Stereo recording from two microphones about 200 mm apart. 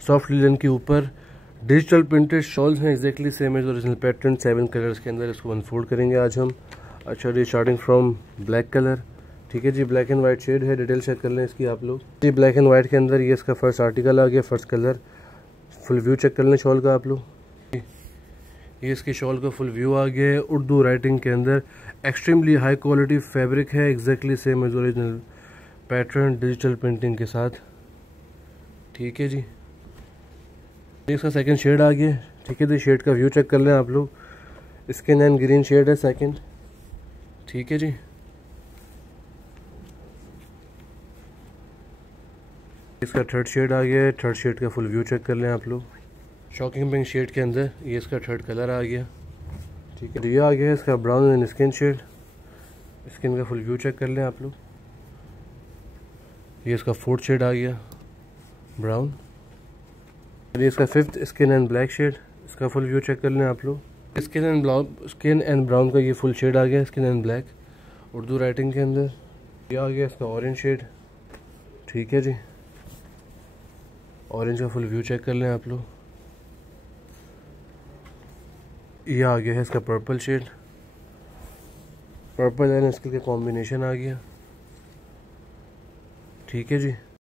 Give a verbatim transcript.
Soft linen के ऊपर digital printed shawls हैं, exactly same as original pattern, seven colours के अंदर। इसको अनफोल्ड करेंगे आज हम। अच्छा जी, स्टार्टिंग फ्रॉम ब्लैक कलर, ठीक है जी, ब्लैक एंड वाइट शेड है। डिटेल चेक कर लें इसकी आप लोग जी। ब्लैक एंड वाइट के अंदर ये इसका फर्स्ट आर्टिकल आ गया, first colour. Full view check कर लें शॉल का आप लोग। ये इसकी शॉल का फुल व्यू आ गया है उर्दू राइटिंग के अंदर। एक्सट्रीमली हाई क्वालिटी फैब्रिक है, exactly same as original pattern, digital printing के साथ, ठीक है जी। इसका सेकंड शेड आ गया, ठीक है जी। शेड का व्यू चेक कर लें आप लोग। स्किन एंड ग्रीन शेड है सेकंड, ठीक है जी। इसका थर्ड शेड आ गया है, थर्ड शेड का फुल व्यू चेक कर लें आप लोग। शॉकिंग पिंक शेड के अंदर ये इसका थर्ड कलर आ गया, ठीक है। ये आ गया है इसका brown and skin shade. Skin का फुल व्यू चेक कर लें आप लोग। ये इसका फोर्थ शेड आ गया ब्राउन। ये इसका fifth skin and black shade, इसका फुल व्यू चेक कर लें आप लोग। Skin and brown skin and brown का ये फुल शेड आ गया, skin and black Urdu writing के अंदर। ये आ गया इसका ऑरेंज शेड, ठीक है जी। ऑरेंज का फुल व्यू चेक कर लें आप लोग। ये आ गया है इसका purple shade, purple and skin का कॉम्बिनेशन आ गया, ठीक है जी।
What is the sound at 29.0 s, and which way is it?
Speech, centre (ahead or behind).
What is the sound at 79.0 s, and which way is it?
Speech, 10° left (ahead or behind).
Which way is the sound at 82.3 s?
10° left (ahead or behind).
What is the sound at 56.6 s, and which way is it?
Speech, 5° left (ahead or behind).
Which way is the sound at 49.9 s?
15° left (ahead or behind).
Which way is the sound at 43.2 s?
10° left (ahead or behind).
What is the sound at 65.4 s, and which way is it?
Speech, 10° left (ahead or behind).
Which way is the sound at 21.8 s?
5° left (ahead or behind).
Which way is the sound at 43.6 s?
10° left (ahead or behind).